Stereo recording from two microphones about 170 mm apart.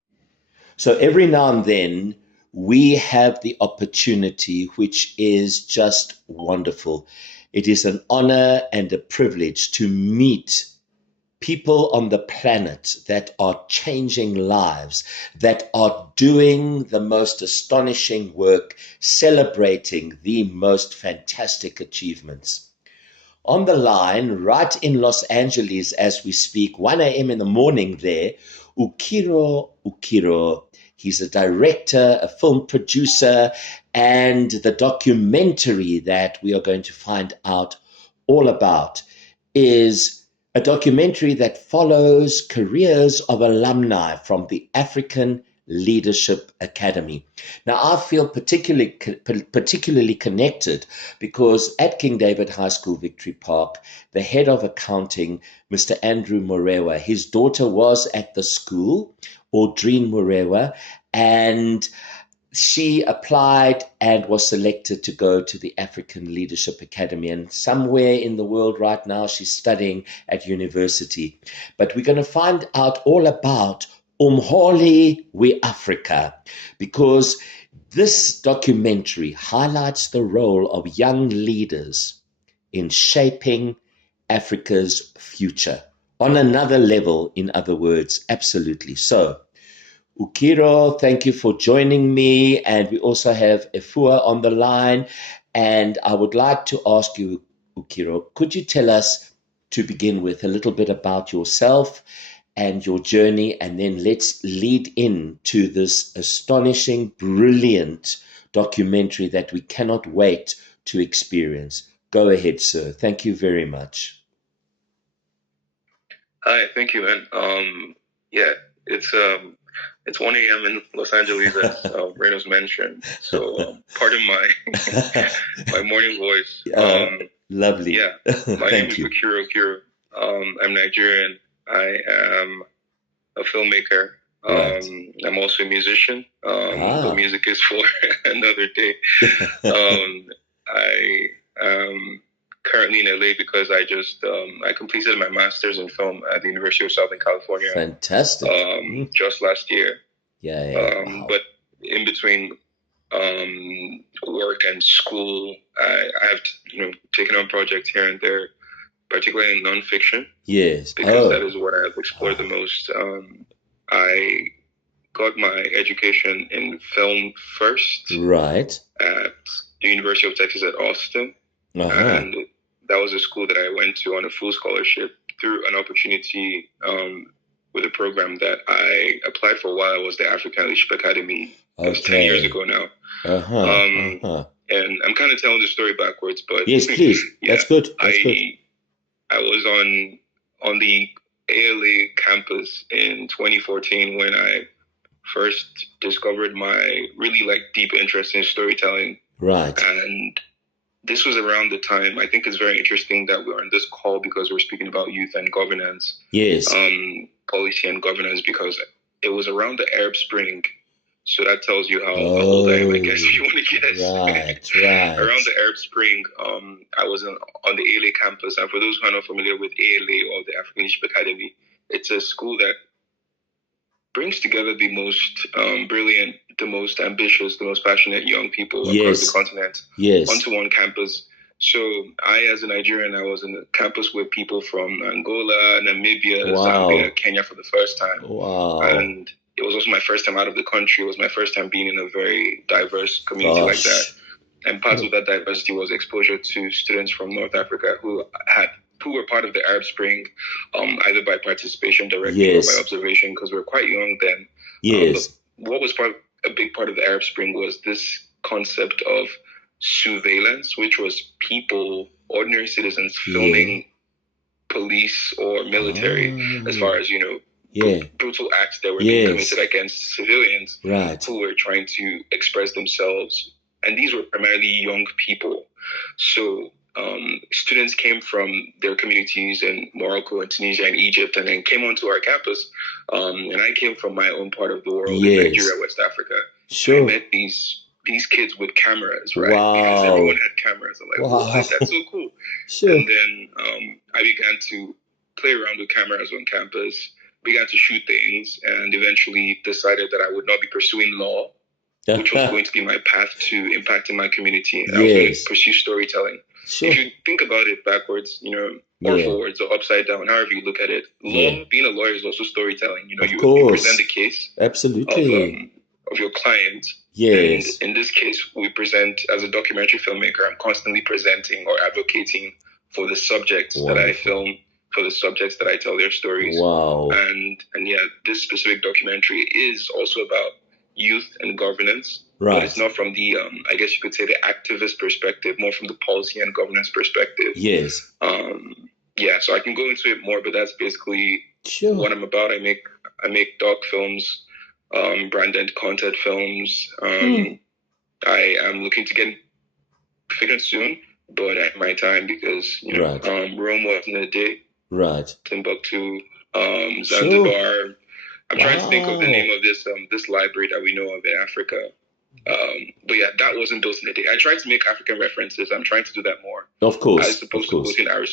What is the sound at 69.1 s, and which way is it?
Speech, 50° left (ahead or behind).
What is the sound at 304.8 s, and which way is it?
Speech, 50° left (ahead or behind).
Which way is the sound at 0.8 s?
45° left (ahead or behind).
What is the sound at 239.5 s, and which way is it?
Speech, 10° right (ahead or behind).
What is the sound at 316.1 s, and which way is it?
Speech, 10° right (ahead or behind).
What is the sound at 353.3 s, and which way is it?
A man's voice, 10° right (ahead or behind).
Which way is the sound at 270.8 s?
45° left (ahead or behind).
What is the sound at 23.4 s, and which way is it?
Speech, 50° left (ahead or behind).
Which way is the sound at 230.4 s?
10° right (ahead or behind).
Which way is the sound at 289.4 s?
50° left (ahead or behind).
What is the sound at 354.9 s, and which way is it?
Speech, 50° left (ahead or behind).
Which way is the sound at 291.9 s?
10° right (ahead or behind).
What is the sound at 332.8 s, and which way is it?
Speech, 10° right (ahead or behind).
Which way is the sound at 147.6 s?
50° left (ahead or behind).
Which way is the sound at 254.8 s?
45° left (ahead or behind).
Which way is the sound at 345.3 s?
10° right (ahead or behind).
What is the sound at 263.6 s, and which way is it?
Speech, 10° right (ahead or behind).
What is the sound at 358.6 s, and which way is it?
Speech, 50° left (ahead or behind).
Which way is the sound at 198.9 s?
50° left (ahead or behind).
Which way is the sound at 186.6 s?
45° left (ahead or behind).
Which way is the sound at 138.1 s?
10° right (ahead or behind).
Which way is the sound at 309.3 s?
10° right (ahead or behind).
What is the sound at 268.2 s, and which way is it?
Speech, 10° right (ahead or behind).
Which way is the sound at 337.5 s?
45° left (ahead or behind).